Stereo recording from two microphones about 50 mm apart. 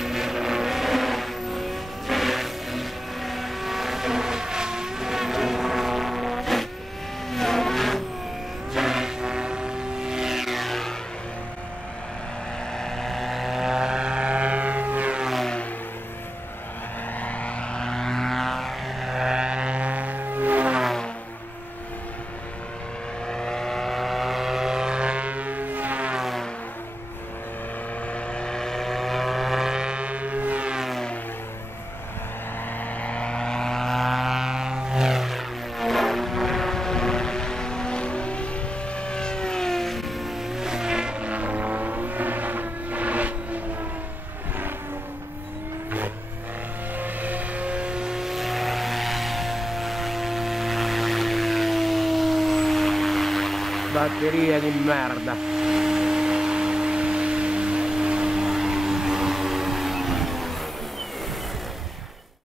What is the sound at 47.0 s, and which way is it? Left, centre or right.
Vehicle, right.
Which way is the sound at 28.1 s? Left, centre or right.
Left.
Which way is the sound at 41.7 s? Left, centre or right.
Right.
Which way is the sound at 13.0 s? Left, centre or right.
Centre.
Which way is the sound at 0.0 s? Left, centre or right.
Centre.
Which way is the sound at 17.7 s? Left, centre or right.
Centre.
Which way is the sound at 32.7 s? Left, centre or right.
Left.